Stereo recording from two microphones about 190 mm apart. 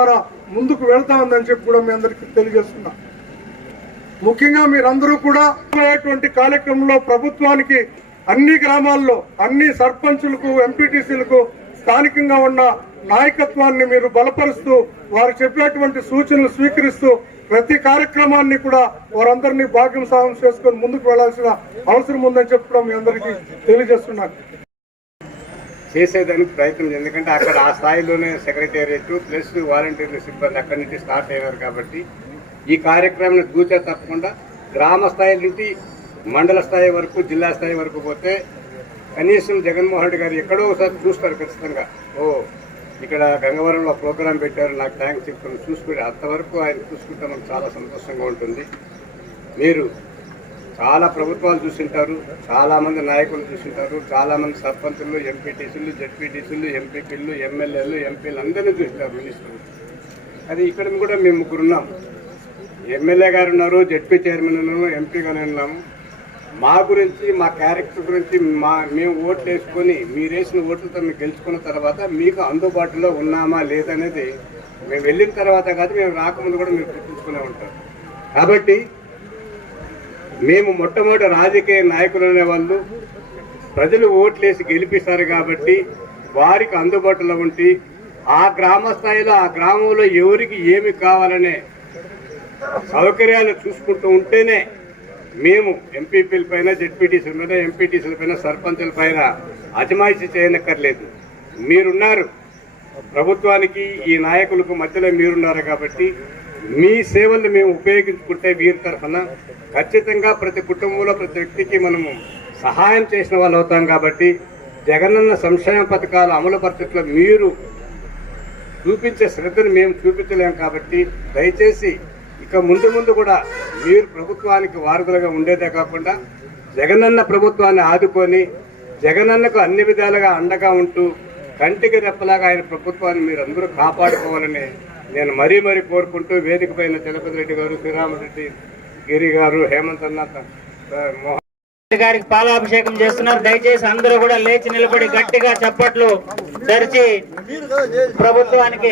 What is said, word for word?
ముందుకు వెళ్తా ఉందని చెప్పి కూడా మీ అందరికీ తెలియజేస్తున్నా. ముఖ్యంగా మీరందరూ కూడా కార్యక్రమంలో ప్రభుత్వానికి అన్ని గ్రామాల్లో అన్ని సర్పంచులకు ఎంపీటీసీలకు స్థానికంగా ఉన్న నాయకత్వాన్ని మీరు బలపరుస్తూ వారు చెప్పేటువంటి సూచనలు స్వీకరిస్తూ ప్రతి కార్యక్రమాన్ని కూడా వారందరినీ భాగస్వామ్యం చేసుకొని ముందుకు వెళ్లాల్సిన అవసరం ఉందని చెప్పడం మీ అందరికీ తెలియజేస్తున్నాను. చేసేదానికి ప్రయత్నం, ఎందుకంటే అక్కడ ఆ స్థాయిలోనే సెక్రటేరియట్ ప్లస్ వాలంటీర్ల సిబ్బంది అక్కడి నుంచి స్టార్ట్ అయ్యారు కాబట్టి ఈ కార్యక్రమాన్ని దూచా తప్పకుండా గ్రామ స్థాయి నుండి మండల స్థాయి వరకు జిల్లా స్థాయి వరకు పోతే కనీసం జగన్మోహన్ రెడ్డి గారు ఎక్కడో ఒకసారి చూస్తారు ఖచ్చితంగా. ఓ ఇక్కడ గంగవరంలో ప్రోగ్రాం పెట్టారు, నాకు థ్యాంక్స్ చెప్తాను, చూసుకుని అంతవరకు ఆయన చూసుకుంటే మనకు చాలా సంతోషంగా ఉంటుంది. మీరు చాలా ప్రభుత్వాలు చూసింటారు, చాలామంది నాయకులు చూసింటారు, చాలామంది సర్పంచులు, ఎంపీటీసీలు, జెడ్పీటీసీలు, ఎంపీపీలు, ఎమ్మెల్యేలు, ఎంపీలు అందరినీ చూసింటారు మినిస్టర్లు. అది ఇక్కడ కూడా మేము ముగ్గురు ఉన్నాం. ఎమ్మెల్యే గారు ఉన్నారు, జెడ్పీ చైర్మన్ ఉన్నాము, ఎంపీగానే ఉన్నాము. మా గురించి మా క్యారెక్టర్ గురించి మా మేము ఓట్లు వేసుకొని మీరు వేసిన ఓట్లతో మేము గెలుచుకున్న తర్వాత మీకు అందుబాటులో ఉన్నామా లేదనేది మేము వెళ్ళిన తర్వాత కాదు, మేము రాకముందు కూడా మీరు గుర్తుంచుకునే ఉంటారు. కాబట్టి మేము మొట్టమొదటి రాజకీయ నాయకులు అనే వాళ్ళు ప్రజలు ఓట్లేసి గెలిపిస్తారు కాబట్టి వారికి అందుబాటులో ఉండి ఆ గ్రామ స్థాయిలో ఆ గ్రామంలో ఎవరికి ఏమి కావాలనే సౌకర్యాలు చూసుకుంటూ ఉంటేనే మేము ఎంపీపీల పైన, జెడ్పీటీసీల పైన, ఎంపీటీసీల పైన, సర్పంచుల పైన అజమాయిషీ చేయనక్కర్లేదు. మీరున్నారు, ప్రభుత్వానికి ఈ నాయకులకు మధ్యలో మీరున్నారు కాబట్టి మీ సేవలను మేము ఉపయోగించుకుంటే వీరి తరఫున ఖచ్చితంగా ప్రతి కుటుంబంలో ప్రతి వ్యక్తికి మనము సహాయం చేసిన వాళ్ళు అవుతాం. కాబట్టి జగనన్న సంక్షేమ పథకాలు అమలు పరిస్థితుల్లో మీరు చూపించే శ్రద్ధను మేము చూపించలేము. కాబట్టి దయచేసి ఇక ముందు ముందు కూడా మీరు ప్రభుత్వానికి వారధులుగా ఉండేదే కాకుండా జగనన్న ప్రభుత్వాన్ని ఆదుకొని జగనన్నకు అన్ని విధాలుగా అండగా ఉంటూ కంటికి రెప్పలాగా ఆయన ప్రభుత్వాన్ని మీరు అందరూ కాపాడుకోవాలని నేను మరీ మరీ కోరుకుంటూ వేదిక పైన చలపతి రెడ్డి గారు, శ్రీరామరెడ్డి గిరి గారు, హేమంత్ అన్న, మోహన్ గారికి పాలాభిషేకం చేస్తున్నారు. దయచేసి అందరూ కూడా లేచి నిలబడి గట్టిగా చప్పట్లు తెరిచి ప్రభుత్వానికి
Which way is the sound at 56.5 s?
50° left (ahead or behind).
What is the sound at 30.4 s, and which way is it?
A man's voice, 55° left (ahead or behind).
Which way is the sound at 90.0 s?
70° left (ahead or behind).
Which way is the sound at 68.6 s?
50° left (ahead or behind).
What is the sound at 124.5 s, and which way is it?
A man's voice, 55° left (ahead or behind).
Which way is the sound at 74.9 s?
55° left (ahead or behind).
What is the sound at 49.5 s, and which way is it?
A man's voice, 55° left (ahead or behind).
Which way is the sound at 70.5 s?
50° left (ahead or behind).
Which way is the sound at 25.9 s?
60° left (ahead or behind).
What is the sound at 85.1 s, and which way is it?
A man's voice, 65° left (ahead or behind).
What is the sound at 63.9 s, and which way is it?
A man's voice, 55° left (ahead or behind).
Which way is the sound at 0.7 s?
50° left (ahead or behind).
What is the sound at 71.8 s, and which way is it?
A man's voice, 55° left (ahead or behind).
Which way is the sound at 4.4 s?
55° left (ahead or behind).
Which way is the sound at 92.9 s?
70° left (ahead or behind).